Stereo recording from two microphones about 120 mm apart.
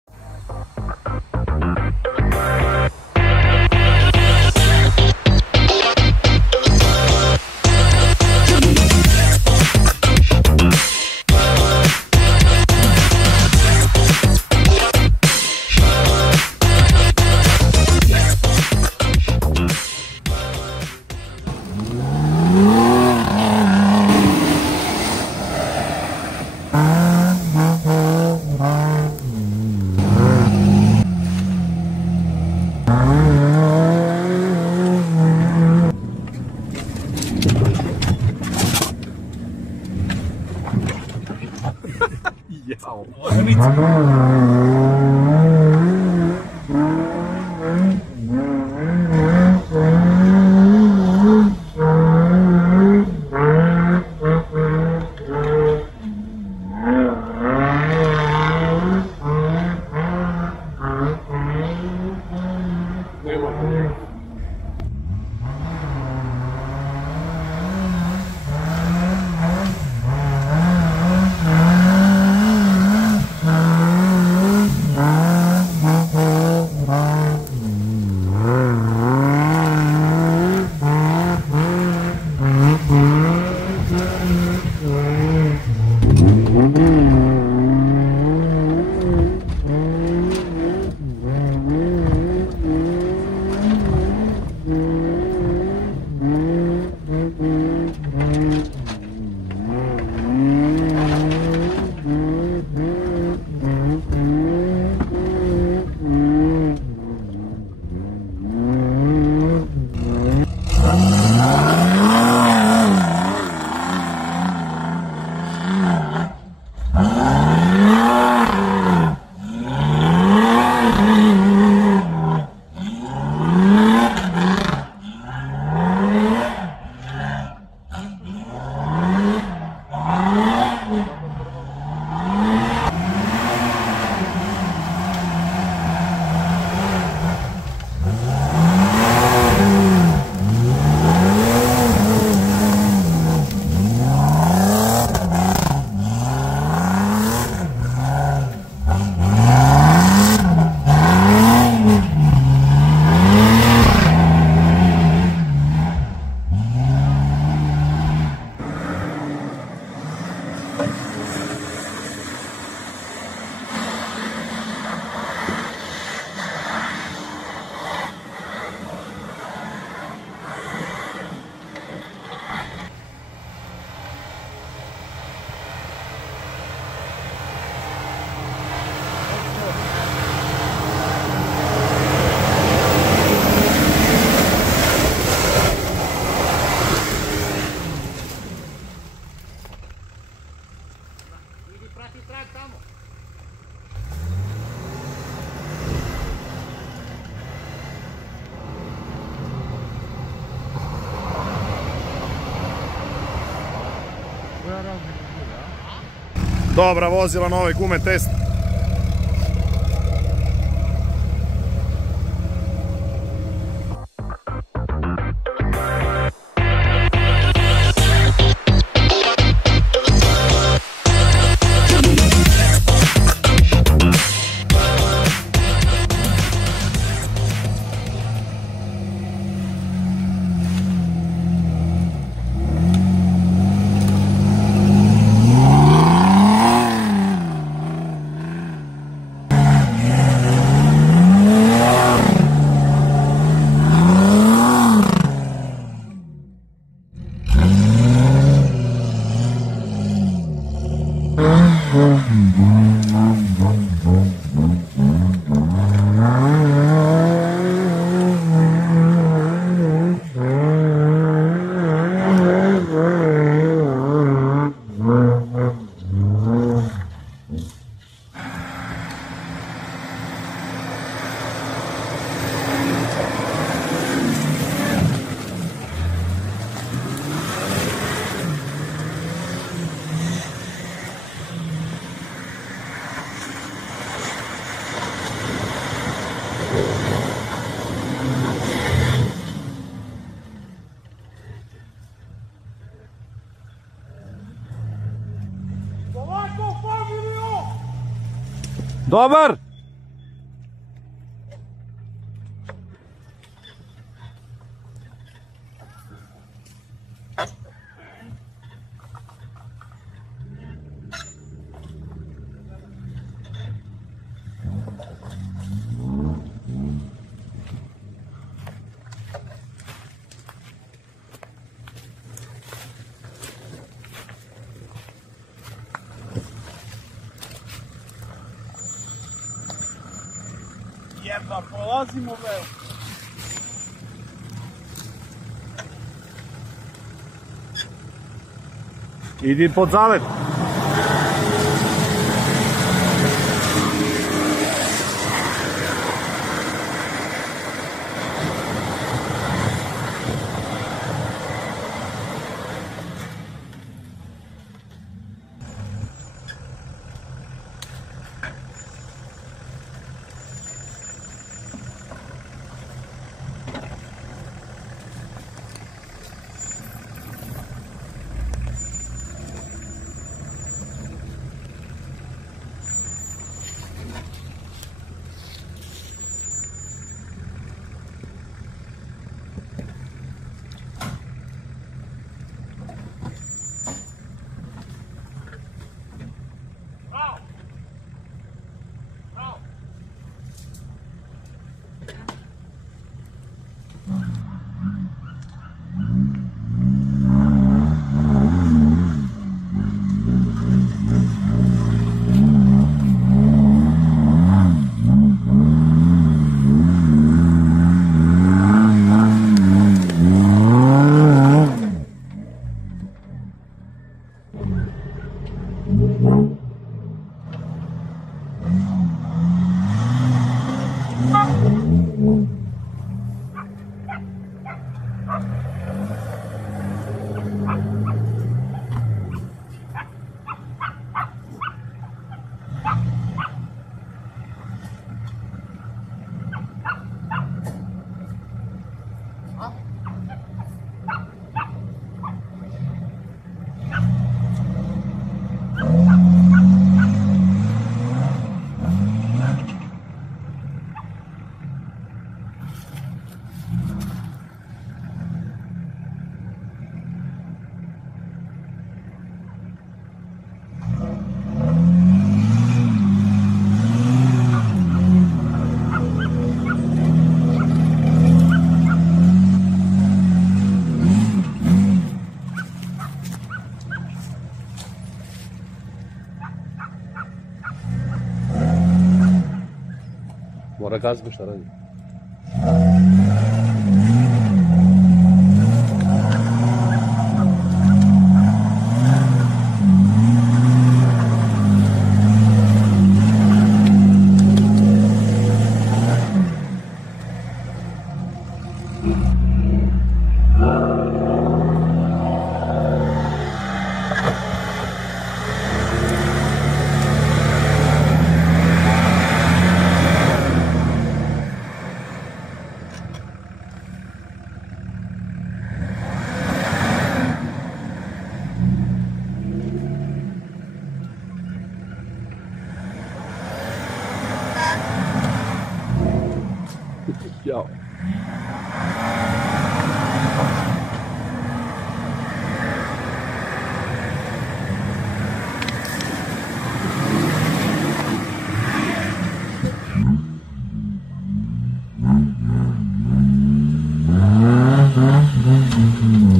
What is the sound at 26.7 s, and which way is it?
Vehicle, 10° right (ahead or behind).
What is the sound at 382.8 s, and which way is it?
Boat, centre (ahead or behind).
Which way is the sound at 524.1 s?
Centre (ahead or behind).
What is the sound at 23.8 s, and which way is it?
Music, 10° right (ahead or behind).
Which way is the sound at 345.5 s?
Centre (ahead or behind).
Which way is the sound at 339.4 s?
10° right (ahead or behind).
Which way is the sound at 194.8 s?
30° right (ahead or behind).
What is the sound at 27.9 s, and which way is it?
Vehicle, 40° right (ahead or behind).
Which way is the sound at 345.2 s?
15° right (ahead or behind).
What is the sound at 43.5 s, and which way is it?
Vehicle, 20° right (ahead or behind).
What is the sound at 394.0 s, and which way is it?
Vehicle, 5° right (ahead or behind).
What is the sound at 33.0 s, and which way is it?
Vehicle, 20° right (ahead or behind).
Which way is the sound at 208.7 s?
10° right (ahead or behind).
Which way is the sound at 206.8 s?
5° right (ahead or behind).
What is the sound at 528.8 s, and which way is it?
Vehicle, centre (ahead or behind).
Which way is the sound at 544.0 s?
10° left (ahead or behind).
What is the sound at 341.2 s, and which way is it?
Vehicle, 5° left (ahead or behind).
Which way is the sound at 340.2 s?
20° left (ahead or behind).